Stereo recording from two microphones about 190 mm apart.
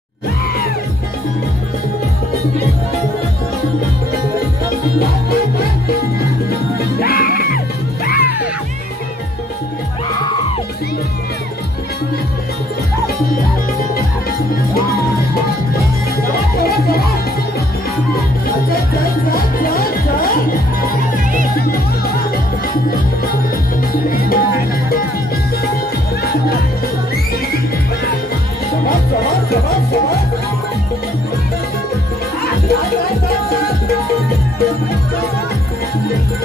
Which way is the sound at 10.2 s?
25° left (ahead or behind).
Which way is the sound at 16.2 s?
55° left (ahead or behind).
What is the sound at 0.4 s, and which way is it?
Music, 55° left (ahead or behind).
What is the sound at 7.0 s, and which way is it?
Music, 50° left (ahead or behind).